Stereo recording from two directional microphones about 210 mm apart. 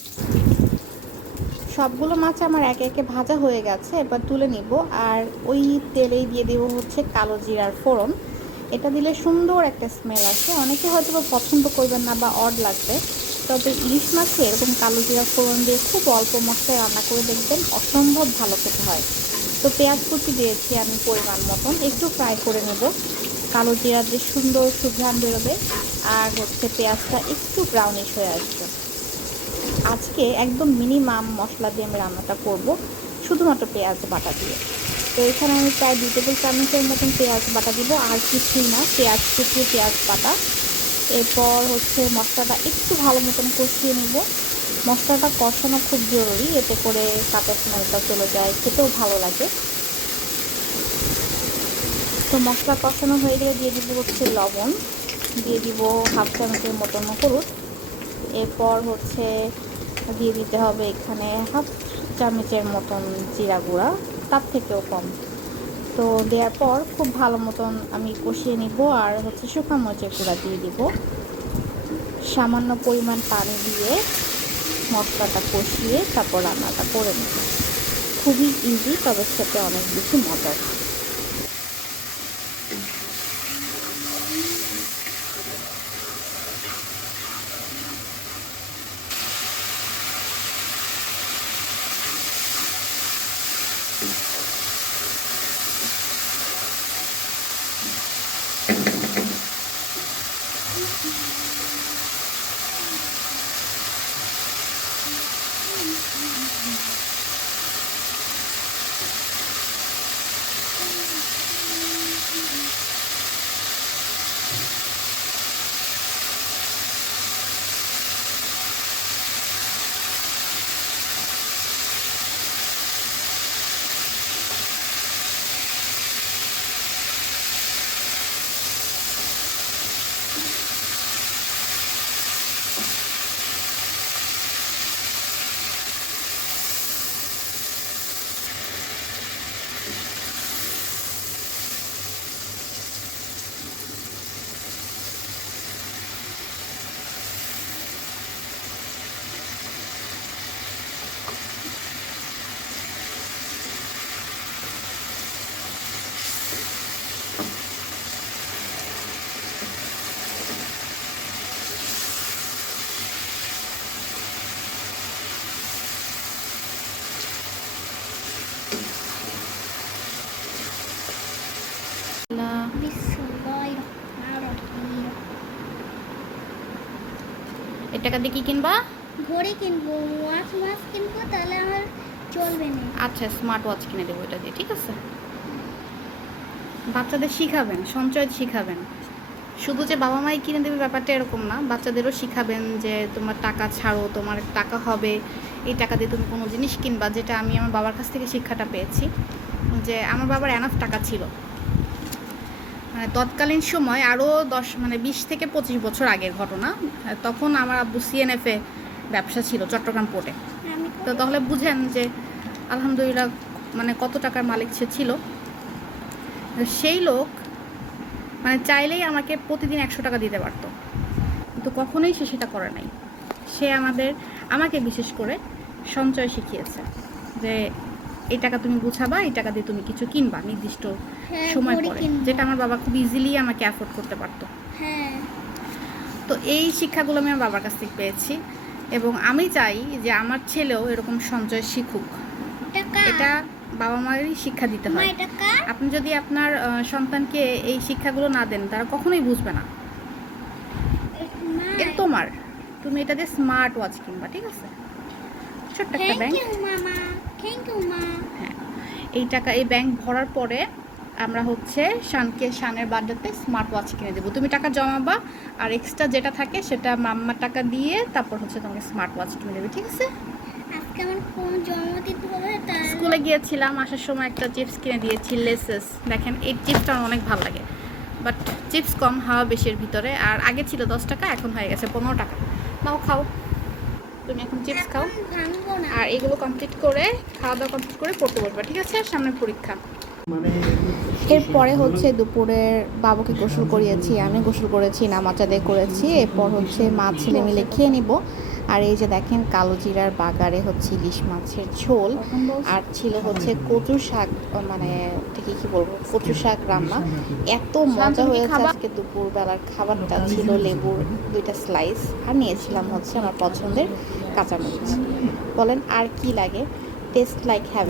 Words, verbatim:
সবগুলো মাছ আমার একে একে ভাজা হয়ে গেছে, এবার তুলে নিব। আর ওই তেলেই দিয়ে দেবো হচ্ছে কালো জিরার ফোড়ন। এটা দিলে সুন্দর একটা স্মেল আসে। অনেকে হয়তো বা পছন্দ করবেন না বা অড লাগবে, তবে ইলিশ মাছে এরকম কালো জিরা ফোড়ন দিয়ে খুব অল্প মশলায় রান্না করে দেখবেন, অসম্ভব ভালো খেতে হয়। তো পেঁয়াজ কুচি দিয়েছি আমি পরিমাণ মতন, একটু ফ্রাই করে নেব। কালো জিরার যে সুন্দর সুঘ্রাণ বেরোবে আর হচ্ছে পেঁয়াজটা একটু ব্রাউনিশ হয়ে আসবে। আজকে একদম মিনিমাম মশলা দিয়ে আমি রান্নাটা করব, শুধুমাত্র পেঁয়াজ বাটা দিয়ে। তো এখানে আমি প্রায় দুই টেবিল চামচের মতন পেঁয়াজ বাটা দিব, আর কিছুই না, পেঁয়াজ কুচি পেঁয়াজ বাটা। এরপর হচ্ছে মশলাটা একটু ভালো মতন কষিয়ে নেব। মশলাটা কষানো খুব জরুরি, এতে করে কাঁচা স্মেলটা চলে যায়, খেতেও ভালো লাগে। তো মশলা কষানো হয়ে গেলে দিয়ে দিব হচ্ছে লবণ, দিয়ে দিব হাফ চামচের মতন হলুদ। এরপর হচ্ছে দিয়ে দিতে হবে এখানে হাফ চামচের মতন জিরা গুঁড়া, তার থেকেও কম। তো দেওয়ার পর খুব ভালো মতন আমি কষিয়ে নিব। আর হচ্ছে শুকনো মরিচের গুঁড়া দিয়ে দিব। সামান্য পরিমাণ পানি দিয়ে মশলাটা কষিয়ে তারপর রান্নাটা করে নেব। খুবই ইজি, তবে খেতে অনেক বেশি মজার। এই টাকা দিয়ে কি কিনবা? ঘড়ি কিনবো, ওয়াচ ওয়াচ কিনবো, তাহলে আমার চলবে না। আচ্ছা স্মার্ট ওয়াচ কিনে দেবো এটা দিয়ে, ঠিক আছে? বাচ্চাদের শিখাবেন, সঞ্চয় শিখাবেন। শুধু যে বাবা মাই কিনে দেবে ব্যাপারটা এরকম না, বাচ্চাদেরও শিখাবেন যে তোমার টাকা ছাড়ো, তোমার টাকা হবে, এই টাকা দিয়ে তুমি কোনো জিনিস কিনবা। যেটা আমি আমার বাবার কাছ থেকে শিক্ষাটা পেয়েছি, যে আমার বাবার এনাফ টাকা ছিল, মানে তৎকালীন সময় আরও দশ মানে বিশ থেকে পঁচিশ বছর আগের ঘটনা। তখন আমার আব্বু সিএনএফে ব্যবসা ছিল চট্টগ্রাম পোর্টে। তো তাহলে বুঝেন যে আলহামদুলিল্লাহ মানে কত টাকার মালিক সে ছিল। সেই লোক মানে চাইলেই আমাকে প্রতিদিন একশো টাকা দিতে পারতো, কিন্তু কখনোই সে সেটা করে নাই। সে আমাদের আমাকে বিশেষ করে সঞ্চয় শিখিয়েছে, যে এই টাকা তুমি গুছাবা, এই টাকা দিয়ে তুমি কিছু কিনবা নির্দিষ্ট সময় পরে, যেটা আমার বাবা খুব ইজিলি আমাকে অ্যাফোর্ড করতে পারতো। তো এই শিক্ষাগুলো আমি আমার বাবার কাছ থেকে পেয়েছি, এবং আমি চাই যে আমার ছেলেও এরকম সঞ্চয় শিখুক। এটা বাবা মায়েরই শিক্ষা দিতে হয়। আপনি যদি আপনার সন্তানকে এই শিক্ষাগুলো না দেন, তারা কখনোই বুঝবে না। এটা তোমার, তুমি এটা দিয়ে স্মার্ট ওয়াচ কিনবা, ঠিক আছে? ছোট্ট একটা ব্যাংক। হ্যাঁ, এই টাকা এই ব্যাংক ভরার পরে আমরা হচ্ছে শানকে শানের বার্থডেতে স্মার্ট ওয়াচ কিনে দেবো। তুমি টাকা জমাবা, আর এক্সট্রা যেটা থাকে সেটা মাম্মার টাকা দিয়ে তারপর হচ্ছে তোমাকে স্মার্ট ওয়াচ কিনে দেবে, ঠিক আছে? স্কুলে গিয়েছিলাম, আসার সময় একটা চিপস কিনে দিয়েছি, লেসেস। দেখেন এই চিপসটা আমার অনেক ভালো লাগে, বাট চিপস কম, হাওয়া বেশির ভিতরে। আর আগে ছিল দশ টাকা, এখন হয়ে গেছে পনেরো টাকা। নাও খাও, তুমি এখন চিপস খাও। আর এগুলো কমপ্লিট করে, খাওয়া দাওয়া কমপ্লিট করে পড়তে বসবা, ঠিক আছে? সামনে পরীক্ষা। এরপরে হচ্ছে দুপুরের বাবুকে গোসল করিয়েছি, আমি গোসল করেছি, নামাজ আদায় করেছি। এরপর হচ্ছে মা ছেলে মিলে খেয়ে নিব। আর এই যে দেখেন কালো জিরার বাগারে হচ্ছে ইলিশ মাছের ঝোল, আর ছিল হচ্ছে কচু শাক, মানে ঠিকই কি বলবো, কচু শাক রান্না। এত মজা হয়েছে আজকে দুপুরবেলার খাবারটা। ছিল লেবুর দুইটা স্লাইস, আর নিয়েছিলাম হচ্ছে আমার পছন্দের কাঁচামরিচ। বলেন আর কি লাগে? Test like haven.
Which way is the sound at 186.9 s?
10° right (ahead or behind).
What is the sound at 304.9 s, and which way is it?
Speech, 35° right (ahead or behind).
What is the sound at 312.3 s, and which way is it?
Speech, 35° right (ahead or behind).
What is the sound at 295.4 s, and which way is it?
Speech, 40° right (ahead or behind).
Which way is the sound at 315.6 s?
35° right (ahead or behind).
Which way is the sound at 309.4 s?
35° right (ahead or behind).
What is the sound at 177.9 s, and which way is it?
A woman's voice, 5° right (ahead or behind).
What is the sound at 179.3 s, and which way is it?
Speech, 45° left (ahead or behind).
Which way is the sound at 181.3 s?
45° left (ahead or behind).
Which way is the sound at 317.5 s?
35° right (ahead or behind).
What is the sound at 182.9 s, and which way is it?
Speech, 5° right (ahead or behind).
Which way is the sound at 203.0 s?
Centre (ahead or behind).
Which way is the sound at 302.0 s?
40° right (ahead or behind).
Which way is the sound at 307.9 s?
20° right (ahead or behind).